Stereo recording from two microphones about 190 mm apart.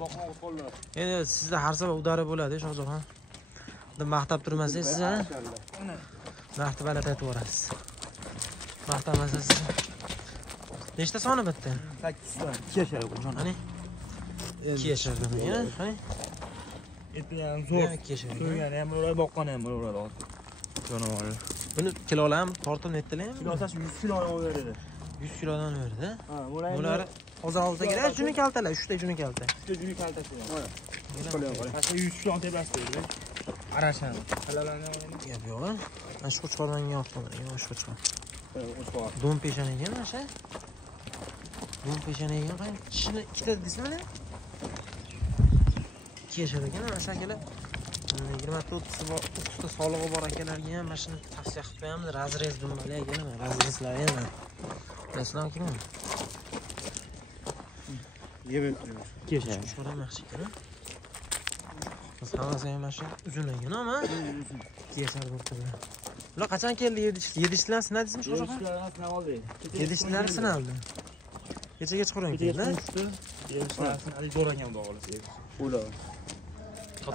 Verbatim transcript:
Endi sizda har sabab udari bo'ladi, Shohjahon. Buni maqtab turmasangiz siz ha? Vaqti balat aytib o'rasiz. Maqtamasangiz siz. Nechta soni bitta? sakkiz ta. ikki yashar bo'lgan. Qani? ikki yashar demayman, ha? Eti ham zo'r. ikki yashar. So'ygani ham bo'ladi, boqqani ham bo'ladi hozir. Jonivorlar. Buni kilolar ham tortib netdilar? Kilosi yuz kilodan o'veradi. yuz kilodan o'veradi. Ha, bular hozir olsa kerak, shuni kaltalar, uchta shuni kalta. uchta shuni kaltasi bor. Mana yuz kilo tepasida. Arashan. Halalangan gap yo'q. Mana shu qo'chqordan yoqdim, mana shu qo'chqor. Qo'chqor. Don peshana ekan mana shu. Don peshana ekan, qani tishini ikkita deysizmi? ikki yashar ekan, mana shakalar. yigirma ta o'ttiz ta o'ttiz ta solig'i bor akalarga ham mashina tavsiya qilib qo'yamiz. Razrez dumali ekan, razrezlar ham. Aslan kim? Yevib turibdi. Kecha. Shora yaxshi ekan. Biz hammasi ham mashina uzun ekan, ama uzun. Kesar bo'lib turibdi. Ular qachon keldi? yedishlar sinadingizmi shu yoqqa? yedishlar sinaldi. yedishlar sinaldi. Kechaga chiqaran keldi. yedishlar sinaldi, jo'ragan bog'lisi. Ular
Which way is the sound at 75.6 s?
5° left (ahead or behind).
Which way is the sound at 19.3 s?
20° left (ahead or behind).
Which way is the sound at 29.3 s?
5° left (ahead or behind).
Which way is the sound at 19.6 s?
5° left (ahead or behind).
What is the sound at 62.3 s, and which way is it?
Speech, centre (ahead or behind).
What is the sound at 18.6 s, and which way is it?
Speech, 65° left (ahead or behind).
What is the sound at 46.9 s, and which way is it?
Speech, 20° left (ahead or behind).